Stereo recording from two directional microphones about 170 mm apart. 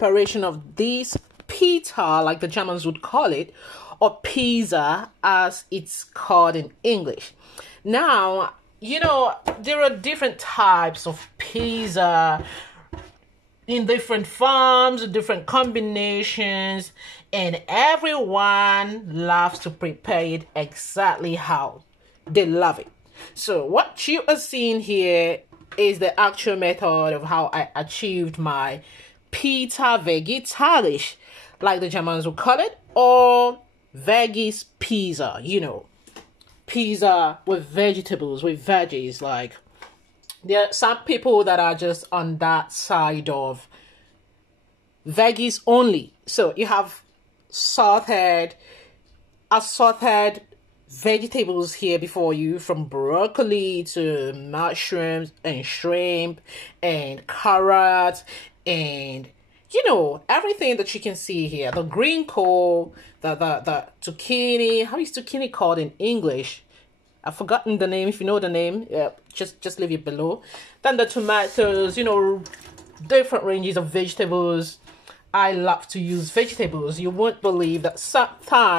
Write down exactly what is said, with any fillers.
preparation of this pita, like the Germans would call it, or pizza as it's called in English. Now, you know, there are different types of pizza in different forms, different combinations, and everyone loves to prepare it exactly how they love it. So what you are seeing here is the actual method of how I achieved my pita vegetarisch, like the Germans would call it, or veggies pizza, you know, pizza with vegetables, with veggies. Like, there are some people that are just on that side of veggies only. So you have sauteed, assorted vegetables here before you, from broccoli to mushrooms and shrimp and carrots and, you know, everything that you can see here. The green cole, the, the, the zucchini. How is zucchini called in English? I've forgotten the name. If you know the name, yeah, just, just leave it below. Then the tomatoes, you know, different ranges of vegetables. I love to use vegetables. You won't believe that sometimes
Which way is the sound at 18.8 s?
Centre (ahead or behind).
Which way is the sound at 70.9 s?
5° right (ahead or behind).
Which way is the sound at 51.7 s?
20° left (ahead or behind).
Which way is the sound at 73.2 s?
5° left (ahead or behind).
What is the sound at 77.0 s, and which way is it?
Speech, 10° left (ahead or behind).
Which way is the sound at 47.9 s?
60° left (ahead or behind).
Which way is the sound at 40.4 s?
15° left (ahead or behind).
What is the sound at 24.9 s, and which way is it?
Speech, 40° left (ahead or behind).